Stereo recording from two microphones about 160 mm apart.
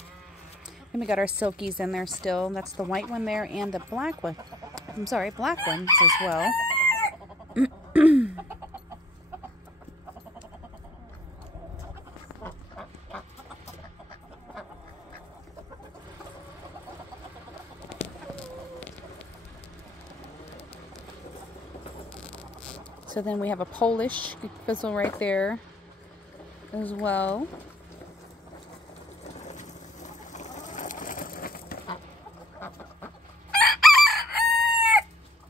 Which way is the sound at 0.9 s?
5° right (ahead or behind).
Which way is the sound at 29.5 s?
50° left (ahead or behind).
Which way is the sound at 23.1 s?
10° left (ahead or behind).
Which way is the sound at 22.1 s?
5° left (ahead or behind).